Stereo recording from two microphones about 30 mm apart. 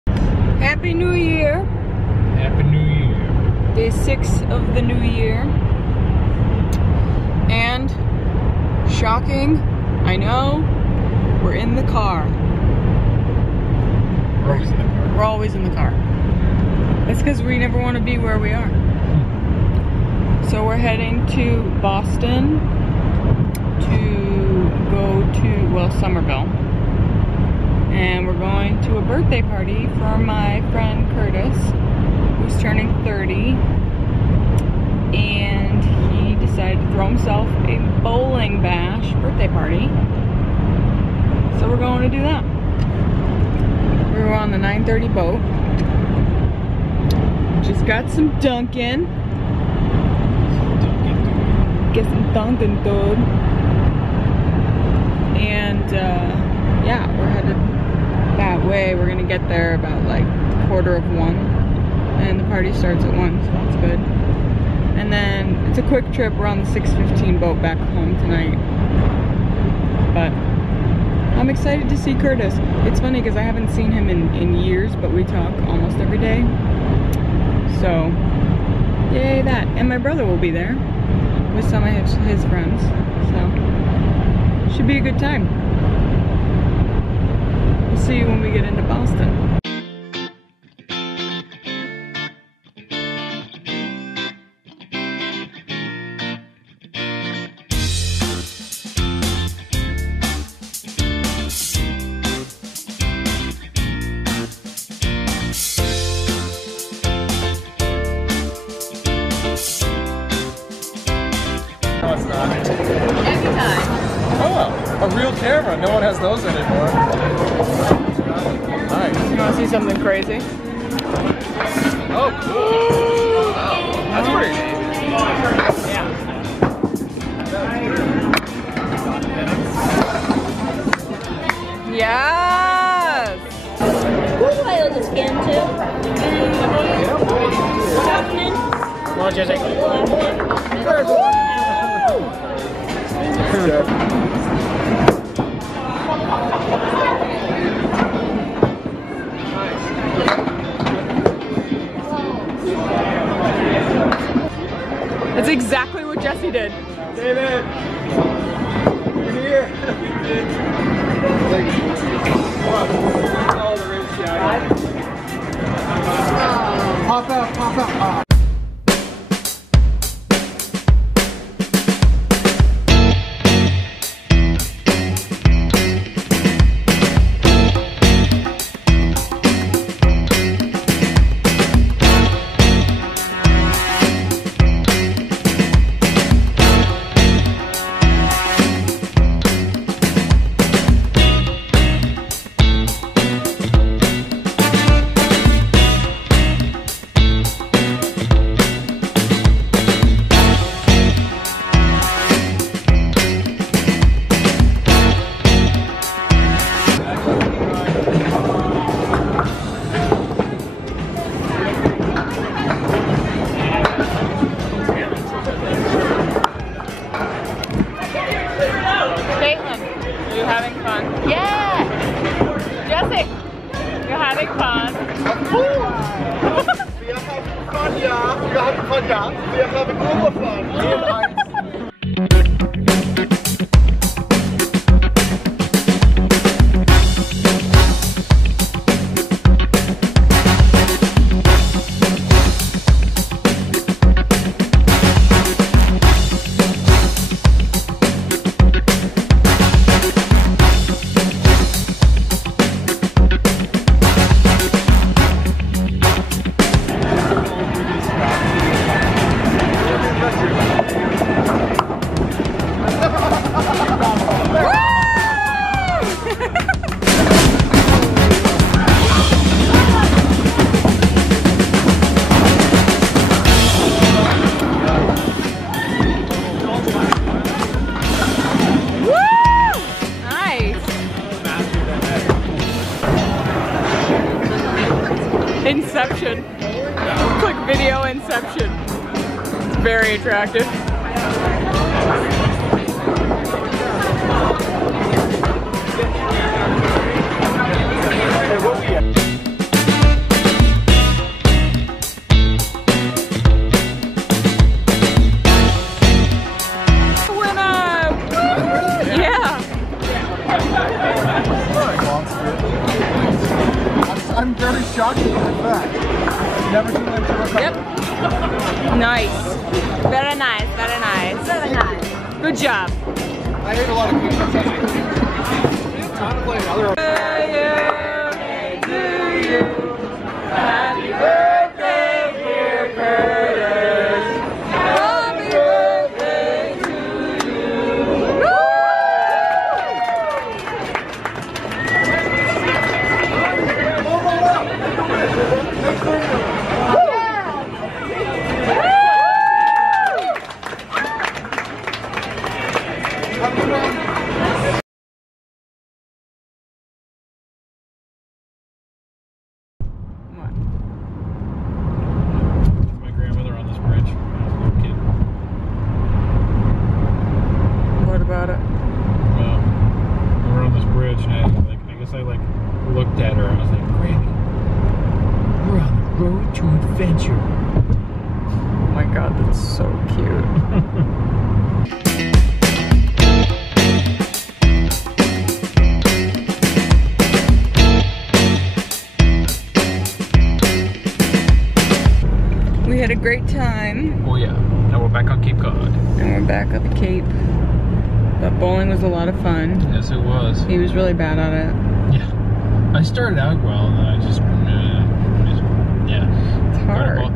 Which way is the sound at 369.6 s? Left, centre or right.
Centre.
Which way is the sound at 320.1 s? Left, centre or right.
Centre.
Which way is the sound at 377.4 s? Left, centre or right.
Centre.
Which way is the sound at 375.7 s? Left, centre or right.
Left.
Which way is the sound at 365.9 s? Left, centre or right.
Centre.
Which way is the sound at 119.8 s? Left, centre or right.
Centre.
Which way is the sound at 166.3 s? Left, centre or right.
Right.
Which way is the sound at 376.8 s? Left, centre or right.
Left.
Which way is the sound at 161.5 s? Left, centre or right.
Right.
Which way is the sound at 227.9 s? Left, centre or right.
Right.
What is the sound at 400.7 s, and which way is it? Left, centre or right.
Speech, centre.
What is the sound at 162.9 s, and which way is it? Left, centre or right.
Music, centre.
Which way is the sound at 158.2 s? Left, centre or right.
Centre.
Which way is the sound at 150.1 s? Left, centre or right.
Centre.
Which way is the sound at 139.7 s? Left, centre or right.
Centre.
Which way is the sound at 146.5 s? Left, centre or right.
Centre.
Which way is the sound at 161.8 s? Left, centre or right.
Right.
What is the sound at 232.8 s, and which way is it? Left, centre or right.
Music, centre.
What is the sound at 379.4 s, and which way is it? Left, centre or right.
Music, centre.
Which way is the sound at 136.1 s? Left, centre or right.
Centre.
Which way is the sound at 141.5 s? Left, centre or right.
Centre.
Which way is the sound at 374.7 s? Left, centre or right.
Centre.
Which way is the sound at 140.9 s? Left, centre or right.
Centre.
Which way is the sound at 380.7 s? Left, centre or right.
Centre.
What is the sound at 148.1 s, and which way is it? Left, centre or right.
Train, centre.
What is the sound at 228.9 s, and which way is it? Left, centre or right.
Speech, centre.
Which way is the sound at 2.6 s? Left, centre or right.
Centre.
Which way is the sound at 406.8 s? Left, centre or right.
Centre.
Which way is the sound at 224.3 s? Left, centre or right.
Left.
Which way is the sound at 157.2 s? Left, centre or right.
Right.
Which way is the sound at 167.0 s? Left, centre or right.
Right.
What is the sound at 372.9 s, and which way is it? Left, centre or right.
Vehicle, left.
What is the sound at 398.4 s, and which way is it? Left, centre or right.
Vehicle, centre.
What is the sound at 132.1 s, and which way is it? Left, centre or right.
Music, centre.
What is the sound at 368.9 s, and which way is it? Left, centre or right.
Vehicle, centre.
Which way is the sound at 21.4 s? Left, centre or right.
Left.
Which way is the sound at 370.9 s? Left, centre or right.
Centre.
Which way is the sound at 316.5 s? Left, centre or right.
Centre.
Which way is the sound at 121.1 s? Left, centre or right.
Centre.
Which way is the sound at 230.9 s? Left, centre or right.
Left.